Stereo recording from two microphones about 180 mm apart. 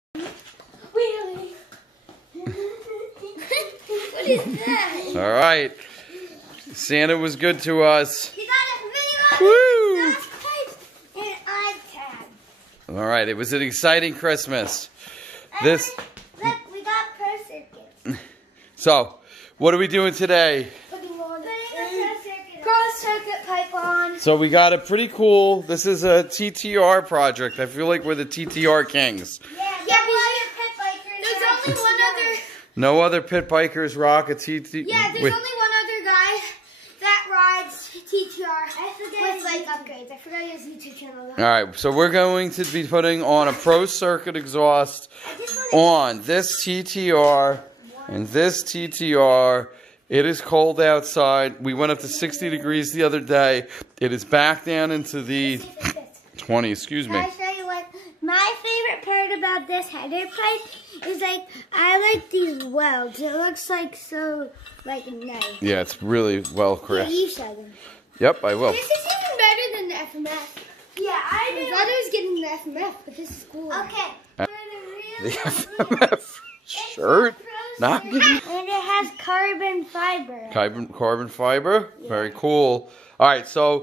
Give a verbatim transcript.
Wheelie. What is that? All right. Santa was good to us. He got a video Woo! And iPad. All right. It was an exciting Christmas. And this. Look, we got person gifts. So, what are we doing today? Putting on the cross-circuit pipe on. So we got a pretty cool. This is a T T R project. I feel like we're the T T R kings. Yeah, yeah. Pit bikers. There's only one other. No other pit bikers rock a T T R. Yeah, there's Wait. only one other guy that rides T T R with like upgrades. I forgot his YouTube channel. All right, so we're going to be putting on a pro circuit exhaust on this T T R and this T T R. It is cold outside. We went up to sixty degrees the other day. It is back down into the twenty. Excuse me. I'll show you what my favorite part about this header pipe is. Like, I like these welds. It looks like so like nice. Yeah, it's really well crafted. Yeah, you show them. Yep, I will. This is even better than the F M F. Yeah, I knew. I thought I was getting the F M F, but this is cool. Okay. Uh, the F M F shirt. Not and it has carbon fiber. Carbon, carbon fiber? Yeah. Very cool. All right, so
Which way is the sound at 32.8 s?
5° left (ahead or behind).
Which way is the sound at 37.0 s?
90° left.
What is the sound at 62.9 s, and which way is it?
Child singing, 30° left (ahead or behind).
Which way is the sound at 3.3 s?
55° left (ahead or behind).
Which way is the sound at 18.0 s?
5° left (ahead or behind).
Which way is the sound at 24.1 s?
30° left (ahead or behind).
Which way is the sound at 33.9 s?
20° left (ahead or behind).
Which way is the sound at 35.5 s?
75° left (ahead or behind).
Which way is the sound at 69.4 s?
50° right (ahead or behind).